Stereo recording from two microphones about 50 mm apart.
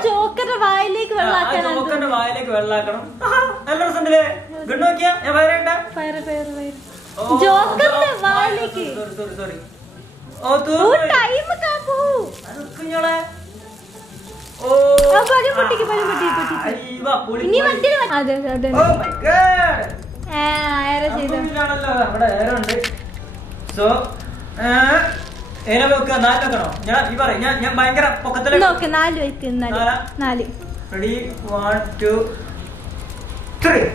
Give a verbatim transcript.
ജോക്കറിന്റെ വായിലേക്ക് വെള്ളാക്കണം ജോക്കറിന്റെ വായിലേക്ക് വെള്ളാക്കണം നല്ല രസമുണ്ടല്ലേ ഗുഡ് നോക്കിയാ ഞാൻ പറയണ്ട ഫയർ ഫയർ ഫയർ ജോക്കറിന്റെ വായിലേക്ക് സോറി സോറി ഓ തൂ ടൈം കാപ്പു കുഞ്ഞോളെ ഓ ആ പടി പൊട്ടിക്ക് പടി പൊട്ടി പൊട്ടി അയ്യോ പൊളി ഇനി മറ്റേ അതെ അതെ ഓ മൈ ഗോഡ് ആ എയർ ചെയ്തു ഇല്ലാണല്ലോ അവിടെ എയർ ഉണ്ട് സോ ഏന വെക്ക നാല് വെക്കണോ ഞാൻ ഈ പറ ഞാൻ ഞാൻ ഭയങ്കര പൊക്കത്തിലേക്ക് നോക്ക് നാല് വെക്ക് നാല് നാല് റെഡി one two three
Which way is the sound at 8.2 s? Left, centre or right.
Centre.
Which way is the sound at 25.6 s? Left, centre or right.
Centre.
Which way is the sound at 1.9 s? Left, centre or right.
Centre.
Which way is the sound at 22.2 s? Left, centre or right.
Left.